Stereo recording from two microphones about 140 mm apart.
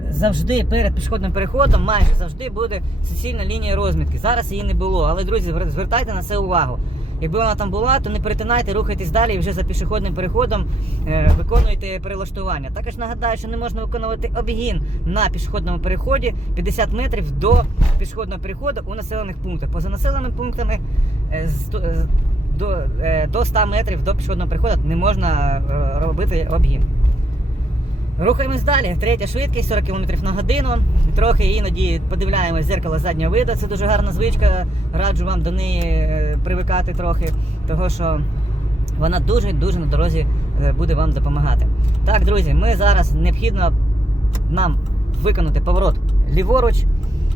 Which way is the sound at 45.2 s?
45° right (ahead or behind).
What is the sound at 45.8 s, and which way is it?
Speech, 25° right (ahead or behind).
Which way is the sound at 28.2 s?
45° right (ahead or behind).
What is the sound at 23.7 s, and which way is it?
Speech, 50° right (ahead or behind).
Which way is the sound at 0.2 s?
35° right (ahead or behind).